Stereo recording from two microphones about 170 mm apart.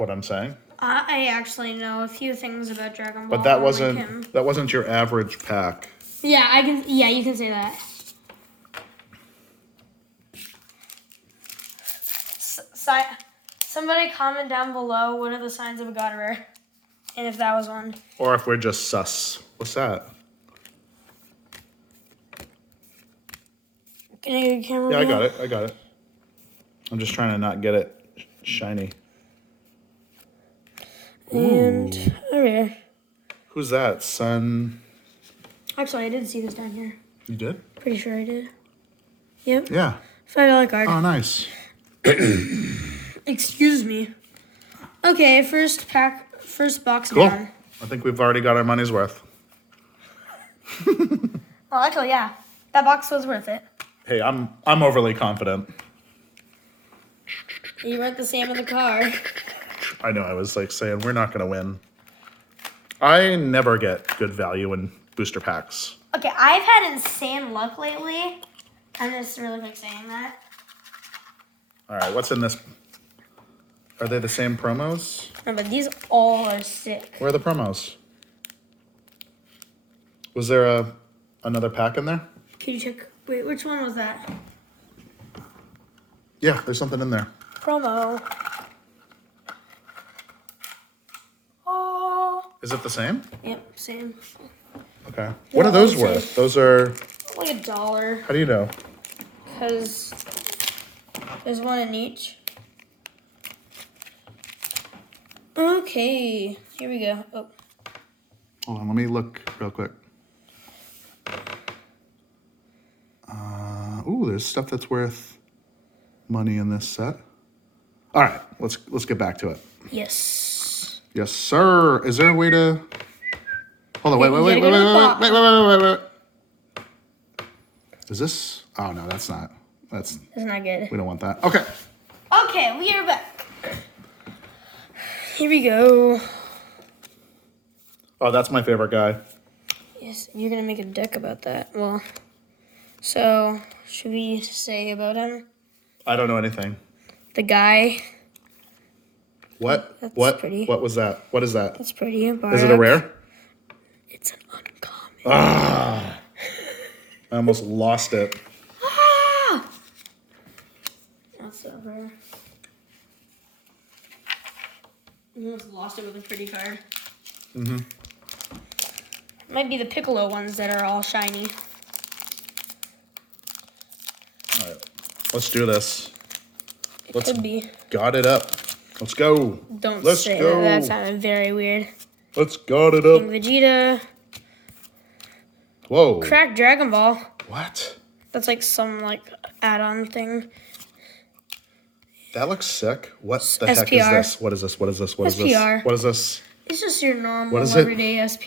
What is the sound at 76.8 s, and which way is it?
Speech, 60° right (ahead or behind).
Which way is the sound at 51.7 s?
20° right (ahead or behind).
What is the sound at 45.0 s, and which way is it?
A woman's voice, 80° right.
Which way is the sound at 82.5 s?
85° right.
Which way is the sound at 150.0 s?
55° right (ahead or behind).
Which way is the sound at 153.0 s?
65° right (ahead or behind).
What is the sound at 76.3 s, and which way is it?
Speech, 45° right (ahead or behind).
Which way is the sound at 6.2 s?
90° right.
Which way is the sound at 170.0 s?
80° right.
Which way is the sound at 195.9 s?
5° right (ahead or behind).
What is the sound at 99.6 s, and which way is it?
Speech, 55° right (ahead or behind).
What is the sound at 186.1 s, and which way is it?
A woman's voice, 90° right.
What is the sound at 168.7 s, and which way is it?
Crumpling, 45° right (ahead or behind).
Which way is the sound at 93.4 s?
65° right (ahead or behind).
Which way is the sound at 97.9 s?
70° right (ahead or behind).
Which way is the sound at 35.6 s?
90° right.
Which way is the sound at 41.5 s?
70° right (ahead or behind).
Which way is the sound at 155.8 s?
Centre (ahead or behind).